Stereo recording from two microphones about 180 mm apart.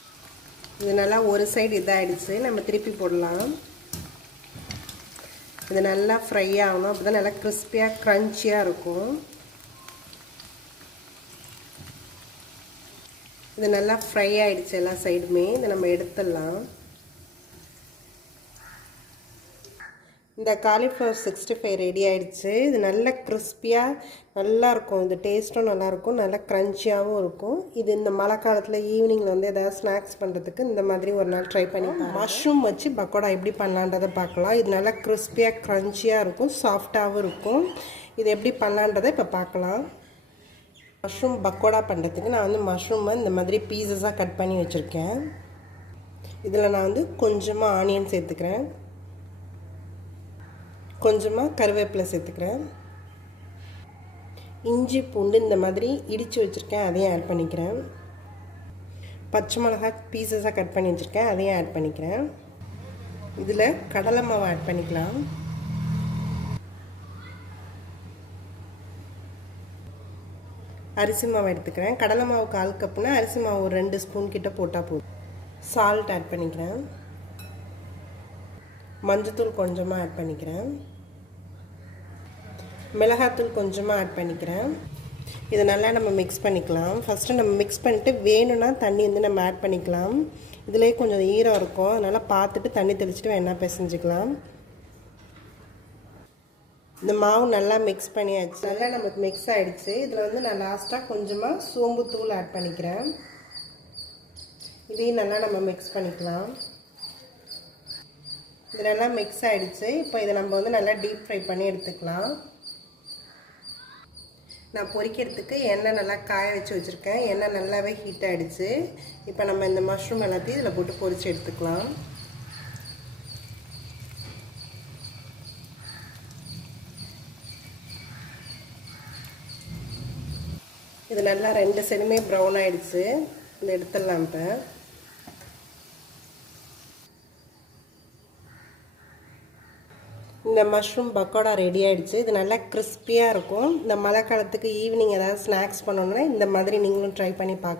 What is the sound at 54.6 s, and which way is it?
A woman's voice, 35° left (ahead or behind).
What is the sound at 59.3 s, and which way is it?
A woman's voice, 45° left (ahead or behind).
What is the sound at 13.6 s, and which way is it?
A woman's voice, 45° left (ahead or behind).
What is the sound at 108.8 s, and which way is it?
A woman's voice, 45° left (ahead or behind).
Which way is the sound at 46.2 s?
35° left (ahead or behind).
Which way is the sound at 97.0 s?
40° left (ahead or behind).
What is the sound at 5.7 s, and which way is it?
A woman's voice, 55° left (ahead or behind).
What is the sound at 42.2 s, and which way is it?
A woman's voice, 25° left (ahead or behind).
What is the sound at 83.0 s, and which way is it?
Speech, 40° left (ahead or behind).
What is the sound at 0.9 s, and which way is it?
A woman's voice, 45° left (ahead or behind).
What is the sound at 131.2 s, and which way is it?
Speech, 45° left (ahead or behind).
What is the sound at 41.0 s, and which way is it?
A woman's voice, 30° left (ahead or behind).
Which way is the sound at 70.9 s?
50° left (ahead or behind).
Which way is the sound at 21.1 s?
30° left (ahead or behind).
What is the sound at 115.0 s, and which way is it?
A woman's voice, 65° left (ahead or behind).